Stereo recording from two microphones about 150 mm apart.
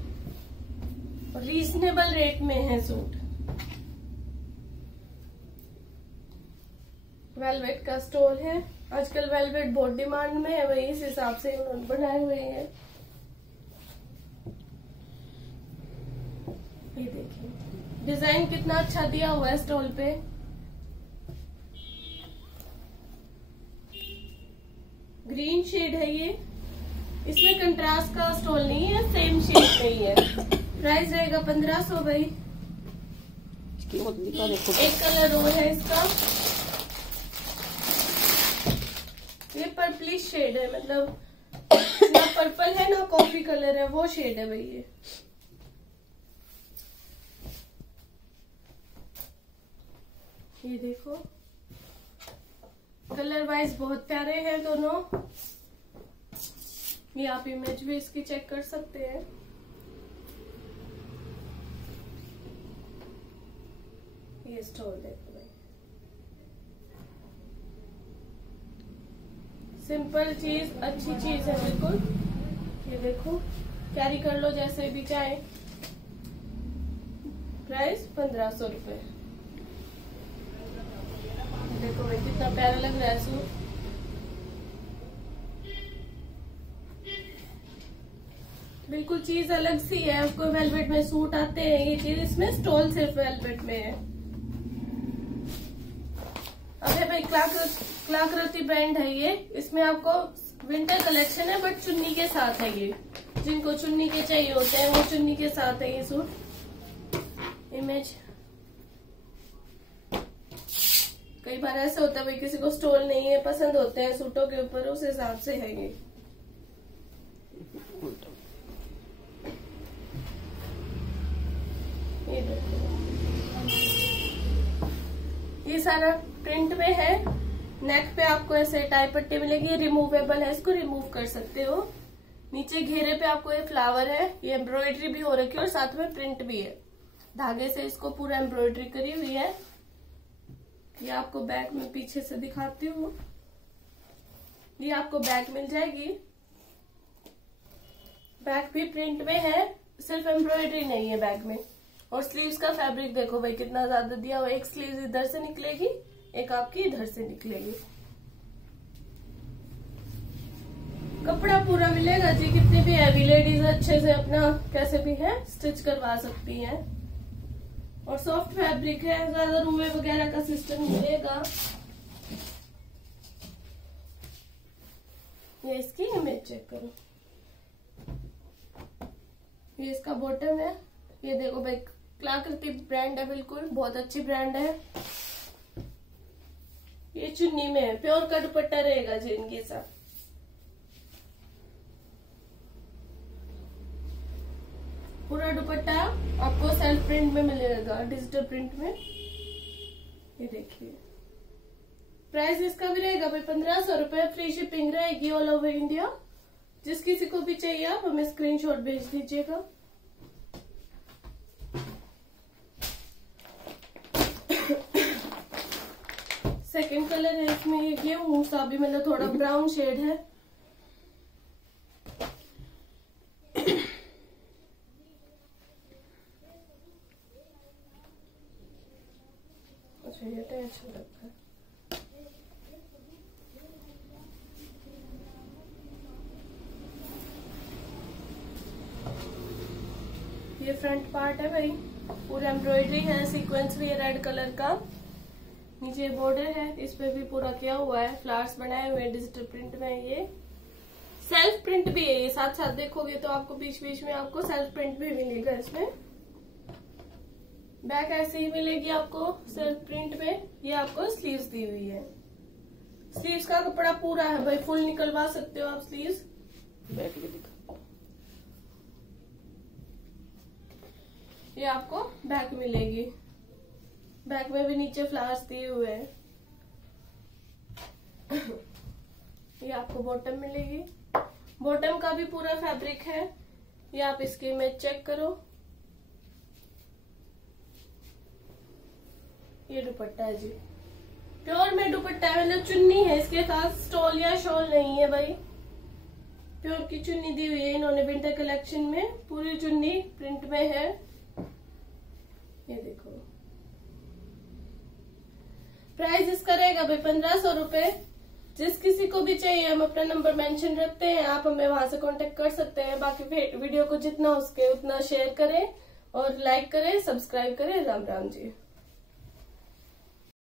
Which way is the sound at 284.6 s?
25° right (ahead or behind).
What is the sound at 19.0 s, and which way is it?
A woman's voice, 20° right (ahead or behind).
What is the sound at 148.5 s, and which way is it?
A woman's voice, 20° right (ahead or behind).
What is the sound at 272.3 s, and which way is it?
A woman's voice, 25° right (ahead or behind).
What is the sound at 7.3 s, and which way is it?
A woman's voice, 20° right (ahead or behind).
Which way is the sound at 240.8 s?
20° right (ahead or behind).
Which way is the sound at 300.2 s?
20° right (ahead or behind).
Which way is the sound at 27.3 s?
20° right (ahead or behind).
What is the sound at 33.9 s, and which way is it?
Speech, 20° left (ahead or behind).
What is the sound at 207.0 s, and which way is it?
A woman's voice, 20° right (ahead or behind).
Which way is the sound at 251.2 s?
25° right (ahead or behind).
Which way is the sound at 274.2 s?
25° right (ahead or behind).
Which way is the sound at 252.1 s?
30° right (ahead or behind).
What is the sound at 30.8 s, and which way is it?
A woman's voice, 10° right (ahead or behind).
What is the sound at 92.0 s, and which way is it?
A woman's voice, 10° right (ahead or behind).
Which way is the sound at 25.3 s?
25° right (ahead or behind).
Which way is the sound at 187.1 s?
25° right (ahead or behind).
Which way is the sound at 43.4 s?
25° right (ahead or behind).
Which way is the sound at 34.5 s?
50° right (ahead or behind).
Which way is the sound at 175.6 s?
20° right (ahead or behind).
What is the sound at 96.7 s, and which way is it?
A woman's voice, 20° right (ahead or behind).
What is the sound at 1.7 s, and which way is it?
A woman's voice, 20° right (ahead or behind).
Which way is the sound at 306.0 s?
25° right (ahead or behind).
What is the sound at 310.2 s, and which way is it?
A woman's voice, 30° right (ahead or behind).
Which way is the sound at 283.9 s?
Centre (ahead or behind).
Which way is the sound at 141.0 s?
15° right (ahead or behind).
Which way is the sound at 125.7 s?
15° right (ahead or behind).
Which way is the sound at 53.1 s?
15° right (ahead or behind).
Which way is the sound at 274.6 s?
25° right (ahead or behind).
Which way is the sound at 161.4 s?
20° right (ahead or behind).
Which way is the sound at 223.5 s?
10° left (ahead or behind).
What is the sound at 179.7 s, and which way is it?
A woman's voice, 25° right (ahead or behind).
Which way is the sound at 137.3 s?
25° right (ahead or behind).